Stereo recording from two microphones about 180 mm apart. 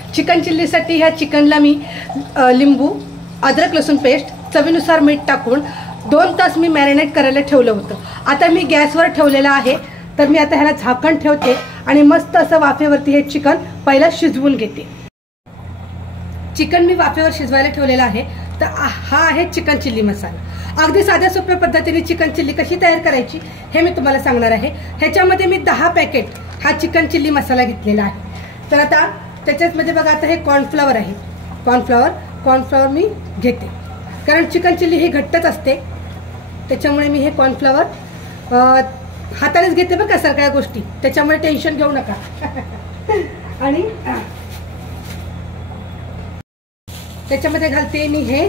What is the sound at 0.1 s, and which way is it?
A woman's voice, centre (ahead or behind).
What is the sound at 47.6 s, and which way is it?
A woman's voice, 60° left (ahead or behind).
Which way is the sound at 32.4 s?
70° left (ahead or behind).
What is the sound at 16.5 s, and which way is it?
A woman's voice, 60° left (ahead or behind).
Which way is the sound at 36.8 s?
70° left (ahead or behind).